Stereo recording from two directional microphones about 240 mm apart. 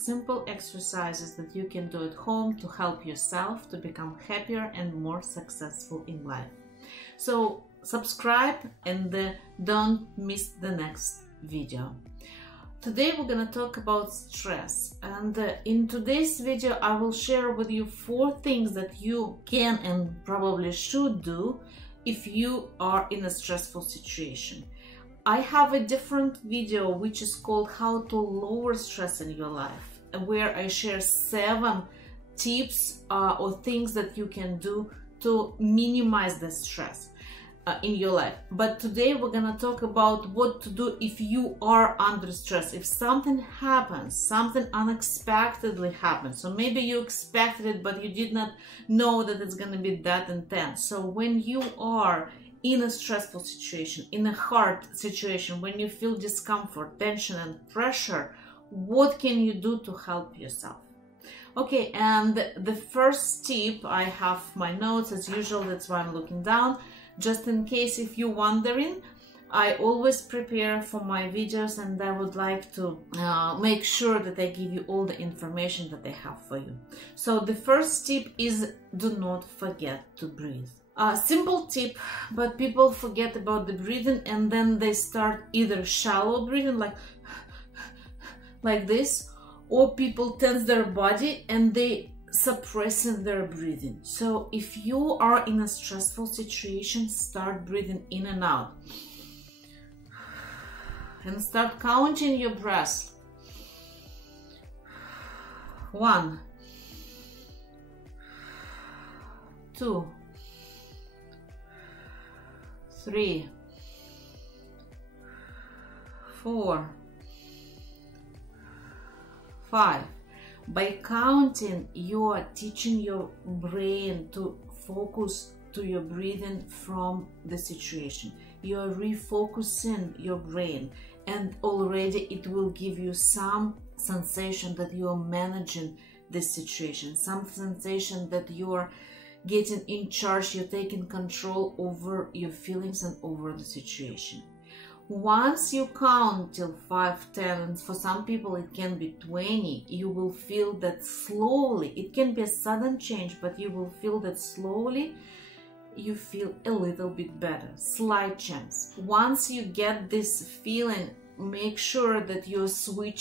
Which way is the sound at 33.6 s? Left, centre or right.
Centre.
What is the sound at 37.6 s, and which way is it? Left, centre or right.
Speech, centre.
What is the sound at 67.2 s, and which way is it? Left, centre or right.
Speech, centre.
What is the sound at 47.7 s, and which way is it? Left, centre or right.
Speech, centre.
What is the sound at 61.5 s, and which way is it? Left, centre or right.
Speech, centre.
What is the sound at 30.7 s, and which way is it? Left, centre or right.
Speech, centre.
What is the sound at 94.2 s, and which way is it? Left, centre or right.
Speech, centre.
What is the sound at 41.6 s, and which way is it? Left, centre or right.
Speech, centre.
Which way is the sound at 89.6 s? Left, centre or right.
Centre.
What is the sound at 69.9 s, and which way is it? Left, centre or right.
A woman's voice, centre.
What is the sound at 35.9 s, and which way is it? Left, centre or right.
Speech, centre.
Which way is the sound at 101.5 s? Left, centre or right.
Centre.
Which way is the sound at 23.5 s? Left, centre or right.
Centre.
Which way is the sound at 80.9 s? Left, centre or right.
Centre.